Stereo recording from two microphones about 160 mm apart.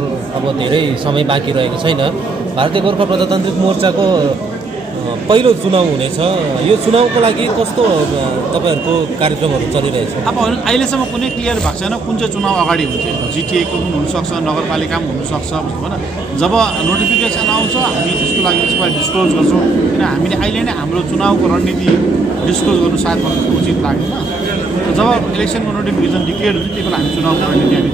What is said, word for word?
अब धेरै समय बाँकी रहेको छैन। भारतीय गोर्खा प्रजातान्त्रिक मोर्चाको पहिलो चुनाव हुनेछ। यो चुनावको लागि कस्तो तपाईहरुको कार्यक्रमहरु चलिरहेछ? अब अहिलेसम्म कुनै क्लियर भएको छैन कुन चाहिँ चुनाव अगाडि हुन्छ। जिटिए को पनि हुन सक्छ, नगरपालिकामा हुन सक्छ हैन। जब नोटिफिकेसन आउँछ हामी त्यसको लागि यसलाई डिस्क्लोज गर्छौं। किन हामीले अहिले नै हाम्रो चुनावको रणनीति डिस्क्लोज गर्नु सायद मलाई उचित लाग्दैन। जब इलेक्सनको नोटिफिकेसन डिक्लेयर हुन्छ त्यतिबेला हामी चुनावको रणनीति हामी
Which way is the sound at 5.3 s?
35° right (ahead or behind).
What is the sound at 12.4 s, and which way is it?
Speech, 5° left (ahead or behind).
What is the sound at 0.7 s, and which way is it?
A man's voice, 30° right (ahead or behind).